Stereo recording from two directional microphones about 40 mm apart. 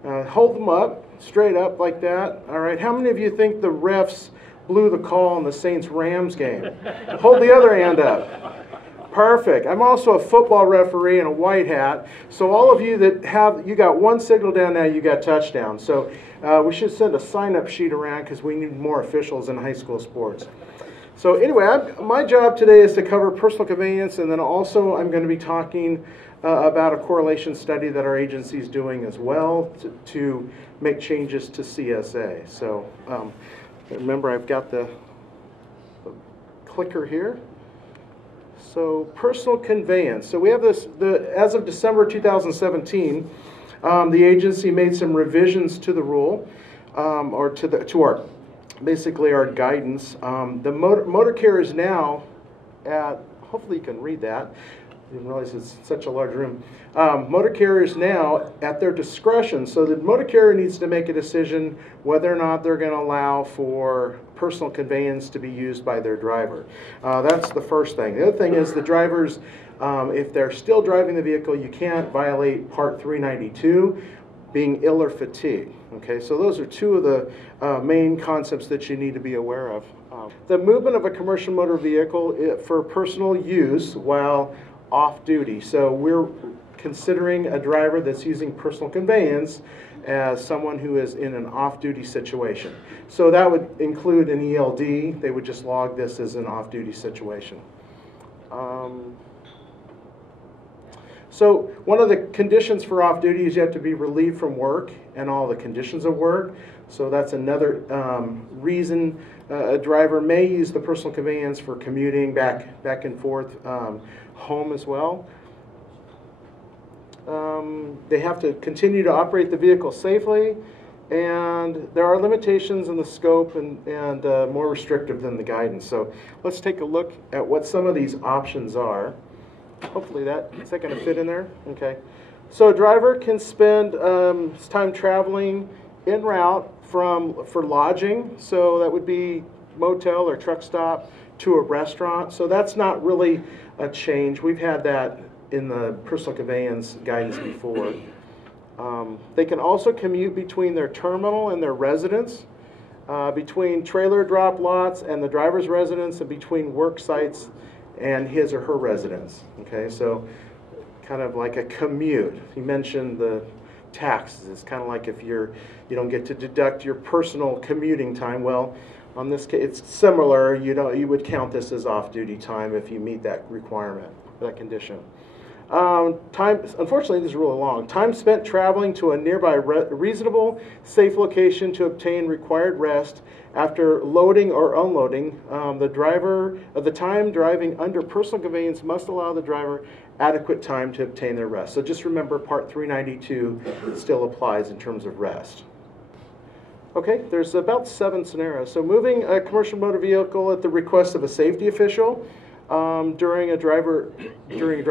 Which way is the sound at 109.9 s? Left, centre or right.
Centre.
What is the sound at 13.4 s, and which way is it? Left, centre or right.
Speech, right.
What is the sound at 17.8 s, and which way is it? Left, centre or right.
A man's voice, centre.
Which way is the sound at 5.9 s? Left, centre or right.
Centre.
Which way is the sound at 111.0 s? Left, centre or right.
Right.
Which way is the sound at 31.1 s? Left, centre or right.
Centre.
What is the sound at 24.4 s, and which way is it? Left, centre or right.
Speech, right.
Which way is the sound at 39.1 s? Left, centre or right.
Centre.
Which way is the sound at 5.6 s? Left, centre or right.
Right.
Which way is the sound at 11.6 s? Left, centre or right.
Left.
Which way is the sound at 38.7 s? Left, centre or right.
Centre.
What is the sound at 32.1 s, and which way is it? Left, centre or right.
Speech, right.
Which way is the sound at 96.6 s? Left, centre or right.
Right.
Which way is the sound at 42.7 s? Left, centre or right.
Centre.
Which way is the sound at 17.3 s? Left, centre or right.
Centre.